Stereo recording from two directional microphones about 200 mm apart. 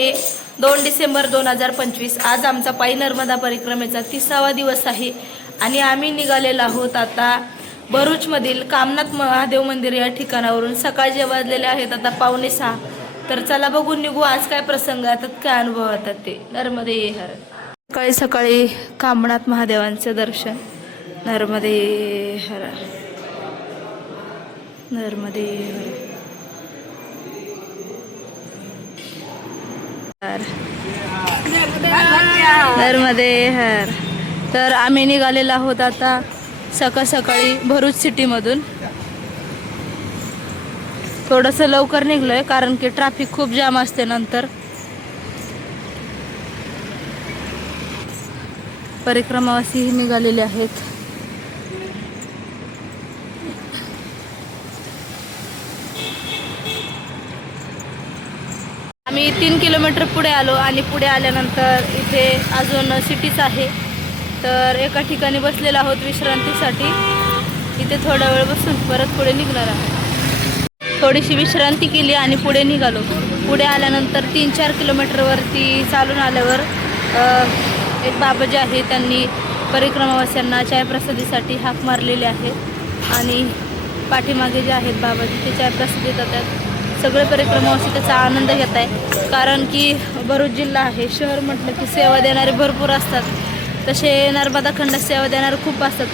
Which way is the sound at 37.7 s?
20° left (ahead or behind).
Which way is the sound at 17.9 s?
25° left (ahead or behind).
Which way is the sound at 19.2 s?
15° left (ahead or behind).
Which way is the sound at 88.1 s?
Centre (ahead or behind).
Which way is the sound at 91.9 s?
Centre (ahead or behind).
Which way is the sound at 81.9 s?
10° left (ahead or behind).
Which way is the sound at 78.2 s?
Centre (ahead or behind).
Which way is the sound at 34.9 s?
10° right (ahead or behind).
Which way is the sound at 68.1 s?
5° right (ahead or behind).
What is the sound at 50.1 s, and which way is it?
Speech, 20° right (ahead or behind).